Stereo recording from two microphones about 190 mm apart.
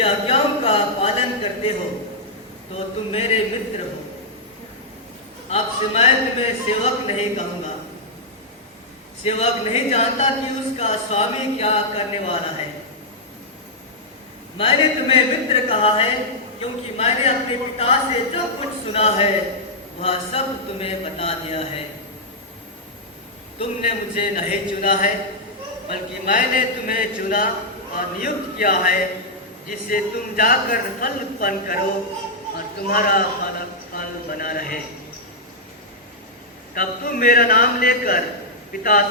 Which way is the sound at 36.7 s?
50° left (ahead or behind).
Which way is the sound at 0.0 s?
30° left (ahead or behind).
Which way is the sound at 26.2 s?
45° left (ahead or behind).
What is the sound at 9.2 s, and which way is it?
A man's voice, 35° left (ahead or behind).